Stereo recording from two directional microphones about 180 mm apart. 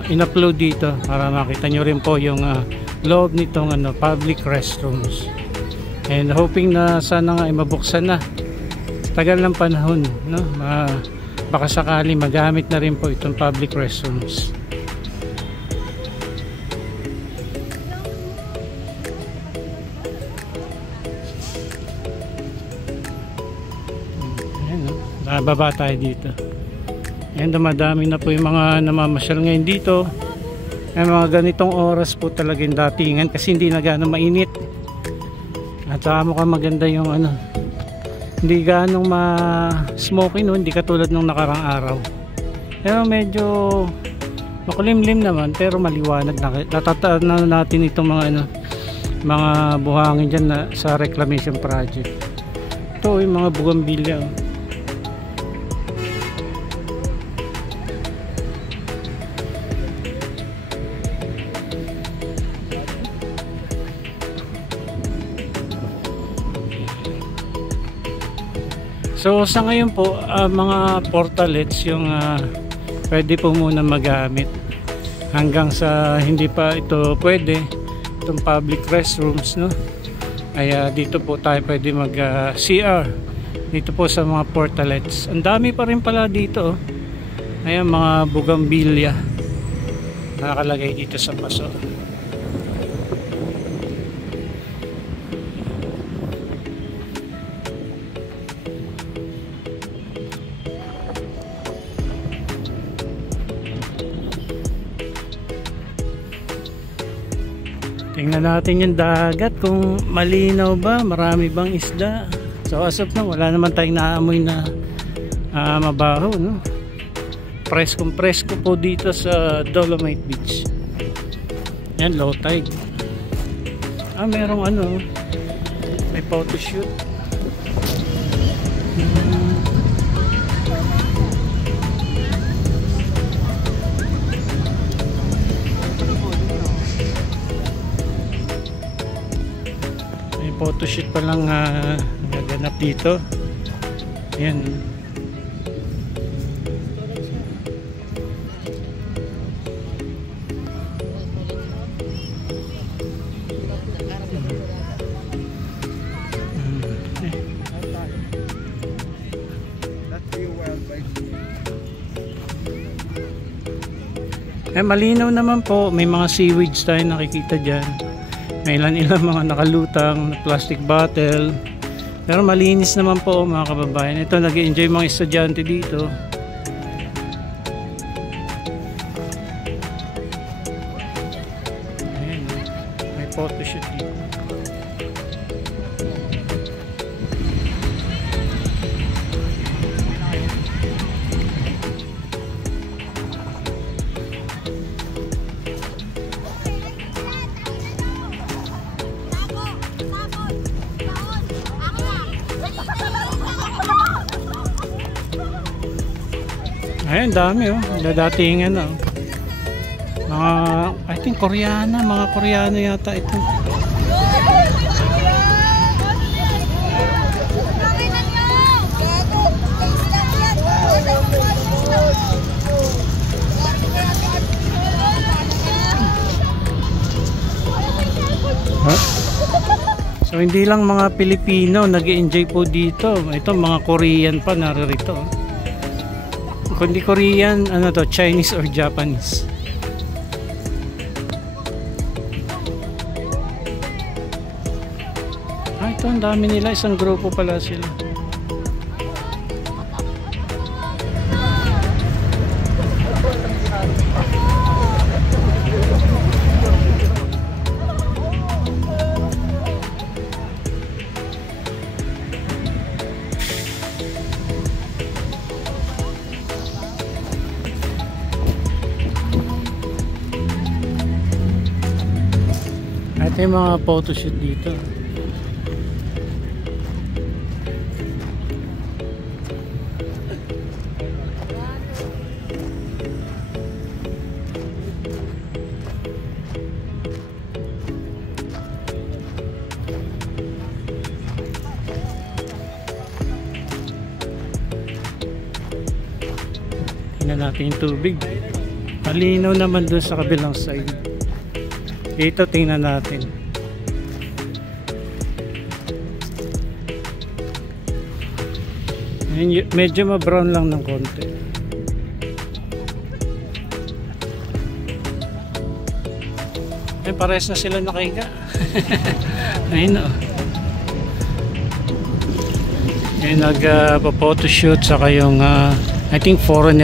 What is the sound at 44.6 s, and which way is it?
Speech, centre (ahead or behind).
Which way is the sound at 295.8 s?
Centre (ahead or behind).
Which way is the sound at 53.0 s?
15° right (ahead or behind).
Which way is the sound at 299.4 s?
10° right (ahead or behind).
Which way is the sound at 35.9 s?
15° right (ahead or behind).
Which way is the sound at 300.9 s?
Centre (ahead or behind).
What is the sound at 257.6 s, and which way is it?
Music, centre (ahead or behind).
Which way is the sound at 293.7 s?
Centre (ahead or behind).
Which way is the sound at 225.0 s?
60° right (ahead or behind).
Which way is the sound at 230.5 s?
15° right (ahead or behind).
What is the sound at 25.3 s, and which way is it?
Speech, 10° left (ahead or behind).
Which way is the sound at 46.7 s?
Centre (ahead or behind).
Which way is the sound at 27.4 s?
15° right (ahead or behind).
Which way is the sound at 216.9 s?
55° right (ahead or behind).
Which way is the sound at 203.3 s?
Centre (ahead or behind).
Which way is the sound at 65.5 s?
Centre (ahead or behind).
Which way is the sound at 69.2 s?
Centre (ahead or behind).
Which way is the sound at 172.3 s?
20° left (ahead or behind).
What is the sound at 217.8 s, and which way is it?
Vehicle, 60° right (ahead or behind).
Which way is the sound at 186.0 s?
Centre (ahead or behind).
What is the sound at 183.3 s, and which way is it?
Music, 10° right (ahead or behind).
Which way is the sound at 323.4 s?
Centre (ahead or behind).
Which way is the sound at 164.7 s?
15° right (ahead or behind).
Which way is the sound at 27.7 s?
Centre (ahead or behind).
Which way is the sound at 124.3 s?
Centre (ahead or behind).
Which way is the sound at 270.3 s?
Centre (ahead or behind).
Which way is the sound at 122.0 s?
25° right (ahead or behind).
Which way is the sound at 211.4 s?
5° right (ahead or behind).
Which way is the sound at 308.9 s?
5° right (ahead or behind).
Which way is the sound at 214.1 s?
60° right (ahead or behind).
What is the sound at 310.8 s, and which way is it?
Speech, centre (ahead or behind).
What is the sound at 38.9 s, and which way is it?
Speech, centre (ahead or behind).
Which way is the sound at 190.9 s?
Centre (ahead or behind).